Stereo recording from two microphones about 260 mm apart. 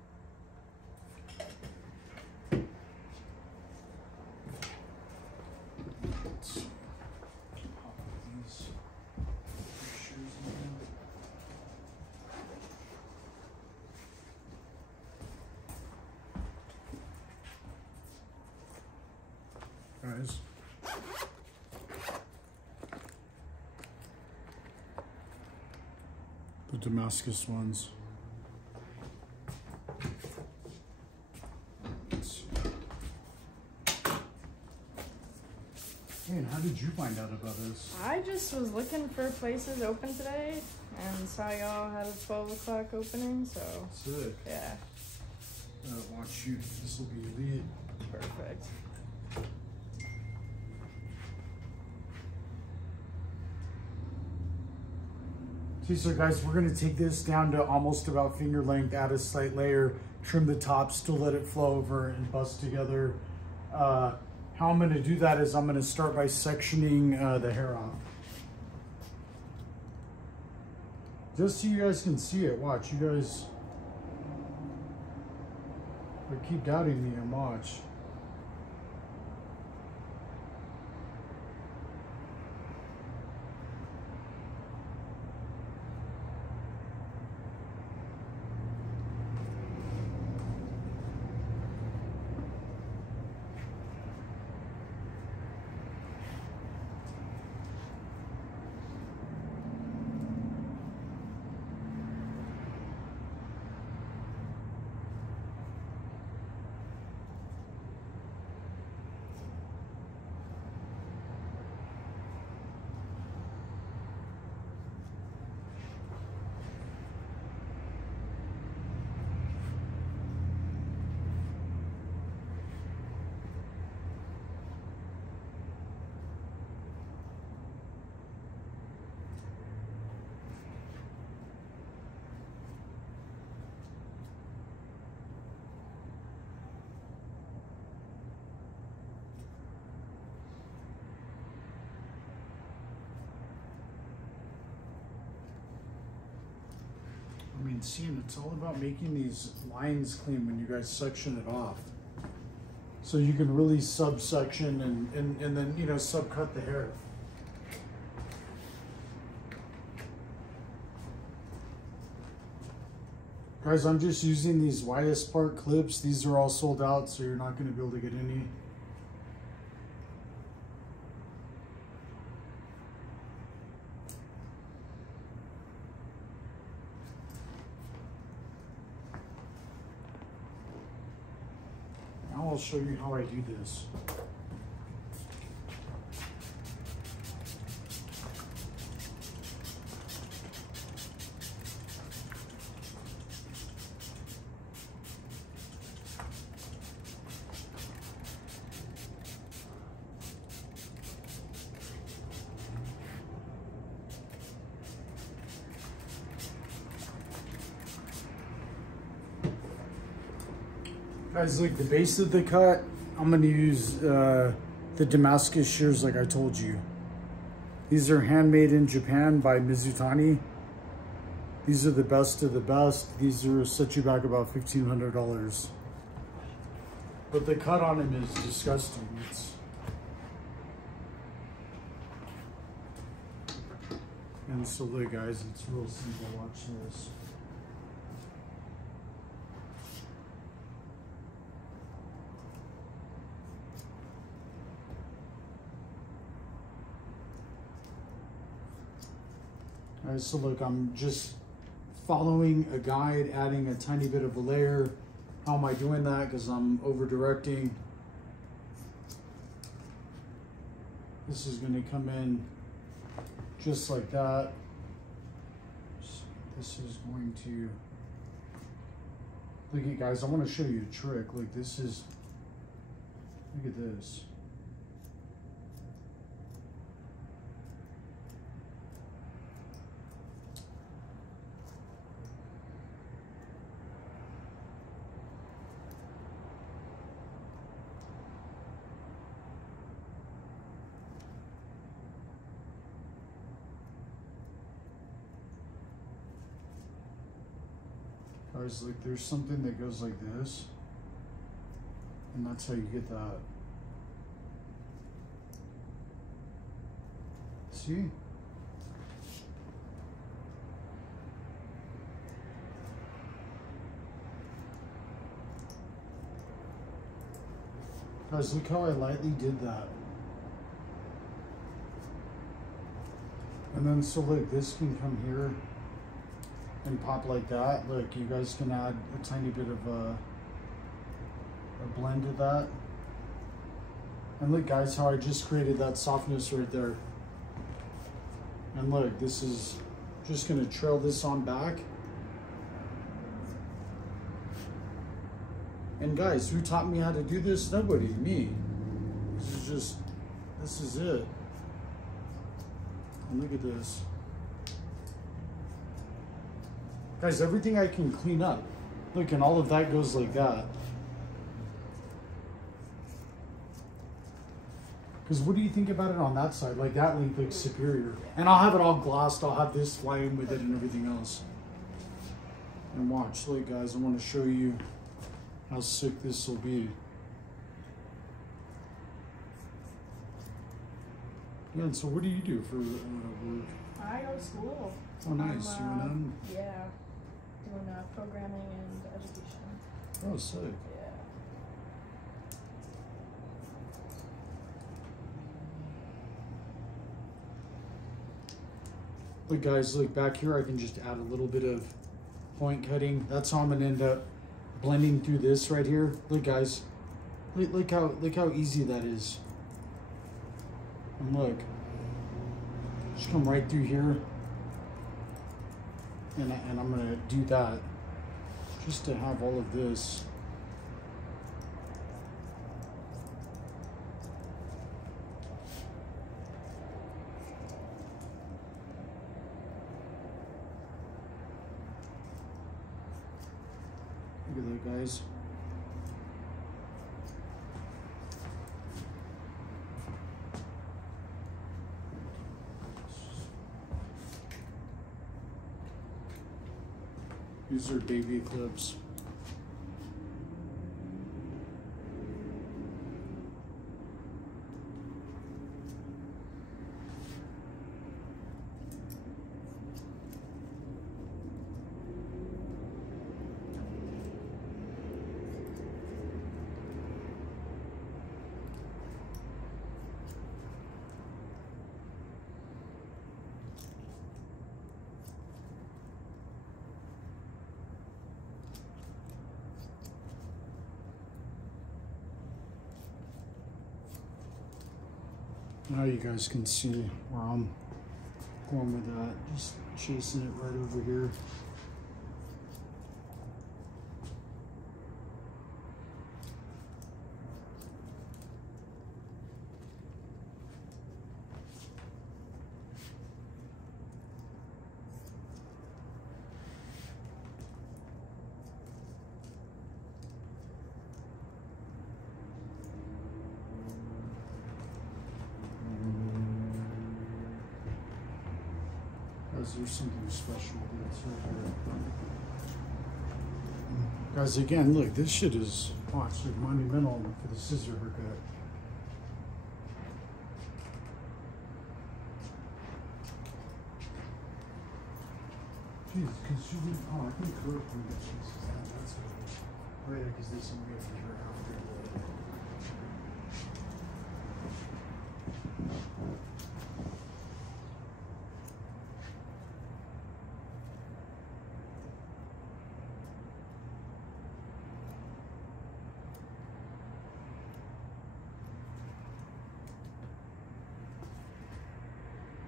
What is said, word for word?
Guys, the Damascus ones. Man, how did you find out about this? I just was looking for places open today and saw y'all had a twelve o'clock opening, so. Sick. Yeah. Uh, watch you. This will be elite. Perfect. Okay, so guys, we're gonna take this down to almost about finger length, add a slight layer, trim the top, still let it flow over and bust together. Uh, how I'm gonna do that is I'm gonna start by sectioning uh, the hair off. Just so you guys can see it, watch, you guys, they keep doubting me and watch. I mean, seeing it's all about making these lines clean when you guys section it off. So you can really subsection and, and, and then, you know, subcut the hair. Guys, I'm just using these Y S Spark clips. These are all sold out, so you're not going to be able to get any. I'll show you how I do this. Guys, like the base of the cut, I'm going to use uh, the Damascus shears like I told you. These are handmade in Japan by Mizutani. These are the best of the best. These are set you back about fifteen hundred dollars. But the cut on them is disgusting. It's... And so look guys, it's real simple. Watch this. All right, so look, I'm just following a guide, adding a tiny bit of a layer. How am I doing that? Because I'm over directing. This is going to come in just like that. This is going to, look at guys, I want to show you a trick. Like this is, look at this. Guys, like there's something that goes like this, and that's how you get that. See? Guys, look how I lightly did that. And then, so look, this can come here and pop like that. Look, you guys can add a tiny bit of a, a blend to that. And look, guys, how I just created that softness right there. And look, this is just gonna trail this on back. And guys, who taught me how to do this? Nobody, me. This is just, this is it. And look at this. Guys, everything I can clean up. Look, and all of that goes like that. Because what do you think about it on that side? Like that length looks superior. And I'll have it all glossed. I'll have this fly in with it and everything else. And watch, look guys, I want to show you how sick this will be. Yeah, and so what do you do for uh, work? I go to school. Oh, nice. Um, uh, U N M? Yeah. Doing uh, programming and education. Oh, sick. Yeah. Look, guys, look back here. I can just add a little bit of point cutting. That's how I'm gonna end up blending through this right here. Look, guys. Look, look how look how easy that is. And look, just come right through here, and, I, and I'm gonna do that just to have all of this. Look at that, guys. These are baby clips. Now you guys can see where I'm going with that. Just chasing it right over here. There's something special that's right here. Guys, again, look, this shit is, oh, it's like monumental for the scissor haircut. Jeez, because you didn't, oh, I think her can get cheese. That's good. Oh, yeah, because there's some weird here after the.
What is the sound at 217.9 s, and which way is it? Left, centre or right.
Speech, centre.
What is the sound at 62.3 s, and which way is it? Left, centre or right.
A man's voice, centre.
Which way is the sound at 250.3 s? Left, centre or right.
Centre.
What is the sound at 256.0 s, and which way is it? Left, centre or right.
Speech, centre.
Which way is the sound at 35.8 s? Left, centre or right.
Centre.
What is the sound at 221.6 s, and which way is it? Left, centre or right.
Speech, centre.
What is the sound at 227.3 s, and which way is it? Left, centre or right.
Speech, centre.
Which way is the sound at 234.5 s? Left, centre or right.
Centre.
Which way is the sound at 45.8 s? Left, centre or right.
Centre.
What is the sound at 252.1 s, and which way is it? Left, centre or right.
A man's voice, centre.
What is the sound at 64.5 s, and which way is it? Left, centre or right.
A man's voice, centre.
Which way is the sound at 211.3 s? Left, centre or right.
Centre.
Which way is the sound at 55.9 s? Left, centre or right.
Centre.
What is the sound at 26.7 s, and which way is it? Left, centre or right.
Speech, centre.